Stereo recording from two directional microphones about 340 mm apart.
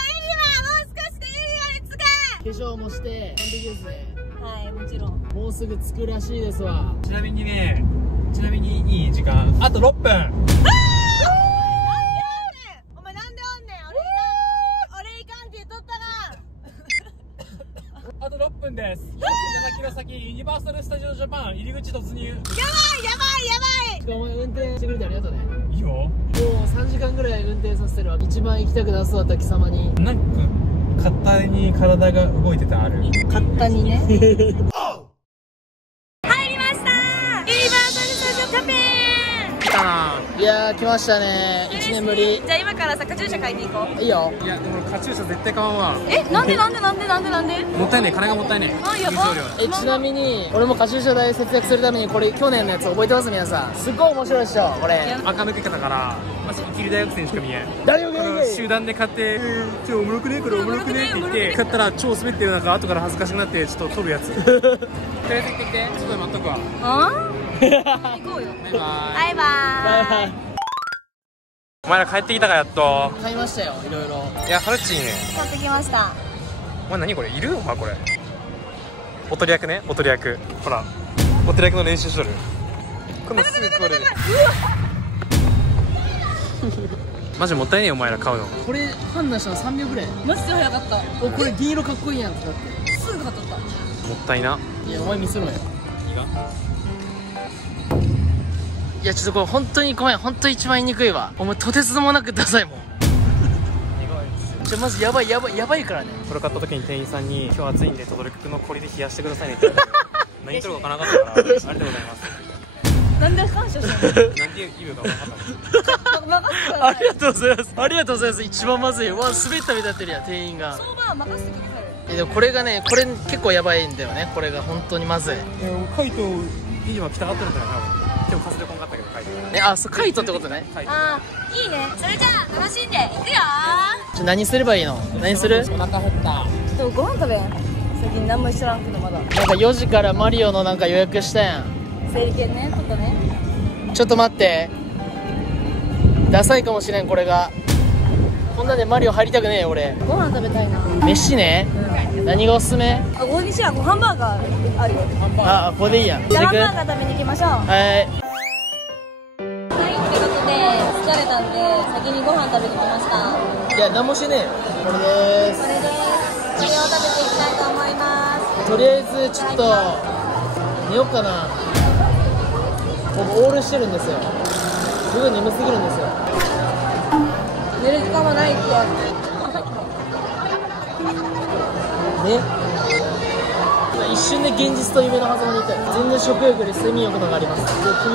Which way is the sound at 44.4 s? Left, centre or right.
Centre.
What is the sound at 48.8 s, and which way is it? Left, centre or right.
Music, centre.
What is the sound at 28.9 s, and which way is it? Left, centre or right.
Speech, centre.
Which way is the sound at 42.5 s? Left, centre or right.
Centre.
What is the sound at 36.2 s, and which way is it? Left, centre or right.
Music, centre.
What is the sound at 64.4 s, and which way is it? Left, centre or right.
Speech, centre.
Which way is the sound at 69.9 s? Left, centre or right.
Centre.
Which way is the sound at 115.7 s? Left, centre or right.
Centre.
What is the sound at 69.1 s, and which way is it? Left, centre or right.
Music, centre.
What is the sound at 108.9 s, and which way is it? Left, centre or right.
Speech, centre.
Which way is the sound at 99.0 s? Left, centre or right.
Centre.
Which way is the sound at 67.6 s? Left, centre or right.
Centre.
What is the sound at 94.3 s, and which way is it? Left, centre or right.
Speech, centre.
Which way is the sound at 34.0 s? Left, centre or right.
Centre.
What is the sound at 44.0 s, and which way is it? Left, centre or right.
Speech, centre.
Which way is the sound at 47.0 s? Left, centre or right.
Centre.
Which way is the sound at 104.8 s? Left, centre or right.
Centre.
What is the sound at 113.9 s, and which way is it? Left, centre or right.
Speech, centre.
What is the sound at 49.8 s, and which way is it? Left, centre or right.
Speech, centre.